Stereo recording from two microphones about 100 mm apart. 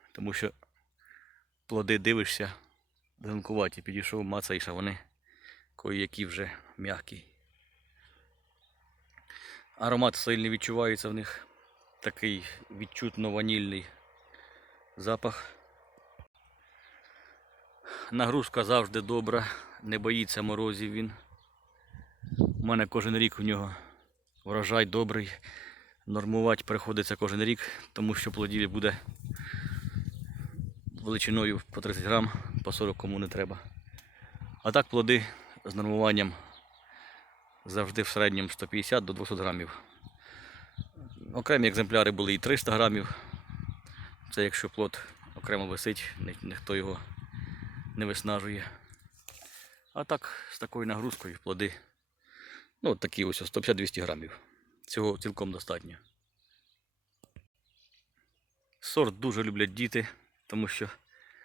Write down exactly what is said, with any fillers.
Тому що плоди дивишся, зеленкуваті, підійшов мацаєш, а вони кої-які вже м'які. Аромат сильний відчувається в них, такий відчутно ванільний запах. Нагрузка завжди добра, не боїться морозів він. У мене кожен рік у нього врожай добрий. Нормувати приходиться кожен рік, тому що плодів буде величиною по тридцять грам, по сорок кому не треба. А так плоди з нормуванням завжди в середньому сто п'ятдесят до двохсот грамів. Окремі екземпляри були і триста грамів. Це якщо плод окремо висить, ніхто його не виснажує. А так, з такою нагрузкою плоди, ну такі ось сто п'ятдесят - двісті грамів. Цього цілком достатньо. Сорт дуже люблять діти, тому що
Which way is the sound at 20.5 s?
5° left (ahead or behind).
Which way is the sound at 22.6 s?
15° right (ahead or behind).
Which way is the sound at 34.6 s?
5° right (ahead or behind).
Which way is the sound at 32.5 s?
10° right (ahead or behind).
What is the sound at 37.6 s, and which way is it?
Speech, 5° left (ahead or behind).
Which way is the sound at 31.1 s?
20° left (ahead or behind).